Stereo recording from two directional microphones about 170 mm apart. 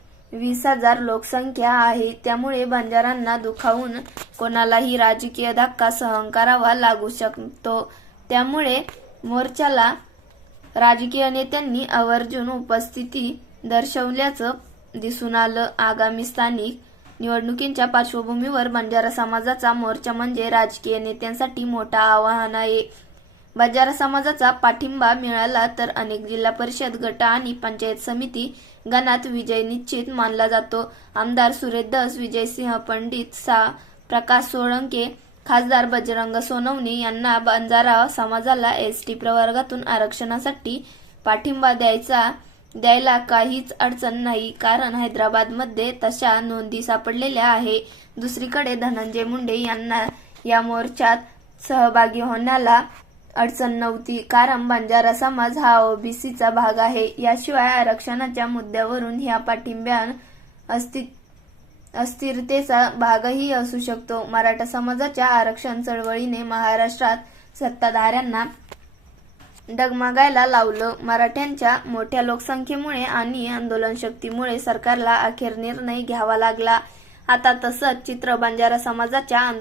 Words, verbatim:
वीस हजार लोकसंख्या आहे, त्यामुळे बंजारांना दुखावून कोणालाही राजकीय धक्का सहन करावा लागू शकतो. त्यामुळे मोर्चाला राजकीय नेत्यांनी आवर्जून उपस्थिती दर्शवल्याचं दिसून आलं. आगामी स्थानिक निवडणुकींच्या पार्श्वभूमीवर बंजारा समाजाचा मोर्चा म्हणजे राजकीय नेत्यांसाठी मोठा आव्हान आहे. बंजारा समाजाचा पाठिंबा मिळाला तर अनेक जिल्हा परिषद गट आणि पंचायत समिती गणात विजय निश्चित मानला जातो. आमदार सुरेश धस, विजयसिंह पंडित, सा प्रकाश सोळंके, खासदार बजरंग सोनवणे यांना बंजारा समाजाला एसटी प्रवर्गातून आरक्षणासाठी पाठिंबा द्यायचा द्यायला काहीच अडचण नाही, कारण हैदराबादमध्ये तशा नोंदी सापडलेल्या आहे. दुसरीकडे धनंजय मुंडे यांना या मोर्चात सहभागी होण्याला अडचण नव्हती, कारण बंजारा समाज हा ओबीसीचा भाग आहे. याशिवाय आरक्षणाच्या मुद्द्यावरून ह्या पाठिंब्या अस्थिरतेचा भागही असू शकतो. मराठा समाजाच्या आरक्षण चळवळीने महाराष्ट्रात सत्ताधाऱ्यांना डगमगायला लावलं. मराठ्यांच्या मोठ्या लोकसंख्येमुळे आणि आंदोलन शक्तीमुळे सरकारला अखेर निर्णय घ्यावा लागला. आता तसंच चित्र बंजारा समाजाच्या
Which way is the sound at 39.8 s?
25° right (ahead or behind).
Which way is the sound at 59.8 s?
15° right (ahead or behind).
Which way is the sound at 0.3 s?
10° right (ahead or behind).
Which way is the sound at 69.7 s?
10° right (ahead or behind).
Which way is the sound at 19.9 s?
15° right (ahead or behind).